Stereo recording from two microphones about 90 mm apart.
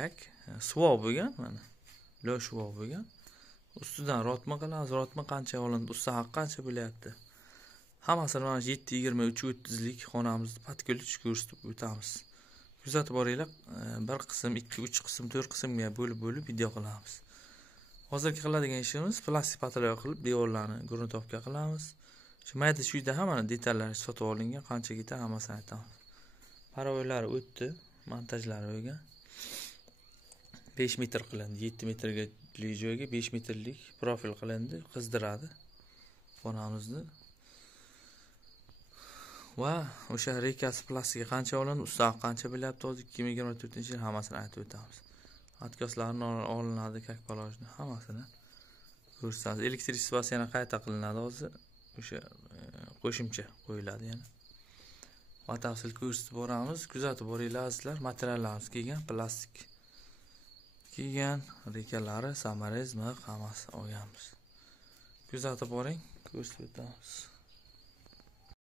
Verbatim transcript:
Suvoq bo'lgan, mana. Lo'sh suvoq bo'lgan. Ustidan rotma qilamiz. Rotma qancha olindi, usti haq qancha bo'lyapti. Hammasini mana yetti yigirma uch o'ttizlik xonamizni patkulch ko'rsatib o'tamiz. Kuzatib boringlar, bir qism, ikki, uch qism, to'rt qismga bo'lib-bo'lib video qilamiz. Hozirgi qiladigan ishimiz plastik pataloq qilib devorlarni gruntовка qilamiz. Shu mayda chuyda hamma detallari sotib olingan, qancha ketadi hammasini aytamiz. Parovoylari o'tdi, montajlari bo'lgan. besh metr qilindi, yetti metrga joyga besh metrlik profil qilindi, qizdiradi xonamizni. Va o'sha rekasi plastiki qancha olindi, usti qancha bo'lyapti, hozir ikki ming yigirma to'rtinchi yil hammasini aytib o'tamiz. Откосlarni olinadi, kakpalojni hammasini ko'rsatamiz. Elektritsiyasi yana qayta qilinadi hozir. O'sha qo'shimcha qo'yiladi yana. Batafsil ko'rsatib boramiz. Kuzatib boringlar sizlar. Materiallarimiz kelgan, plastik kelgan, rekalari, samarez, mix hammasi olganmiz. Kuzatib boring, ko'rsatib o'tamiz.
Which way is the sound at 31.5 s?
15° left (ahead or behind).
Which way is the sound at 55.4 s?
10° left (ahead or behind).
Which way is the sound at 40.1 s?
40° left (ahead or behind).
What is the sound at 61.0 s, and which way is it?
Speech, 20° left (ahead or behind).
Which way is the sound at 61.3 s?
35° left (ahead or behind).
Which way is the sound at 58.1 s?
10° left (ahead or behind).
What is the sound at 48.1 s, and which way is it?
Speech, 20° left (ahead or behind).